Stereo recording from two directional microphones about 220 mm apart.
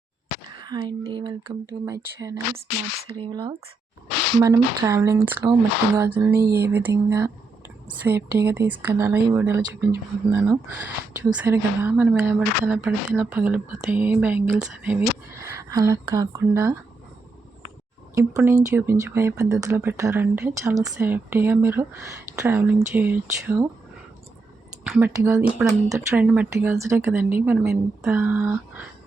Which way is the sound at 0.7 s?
20° right (ahead or behind).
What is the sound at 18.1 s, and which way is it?
Speech, 10° right (ahead or behind).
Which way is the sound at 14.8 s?
10° right (ahead or behind).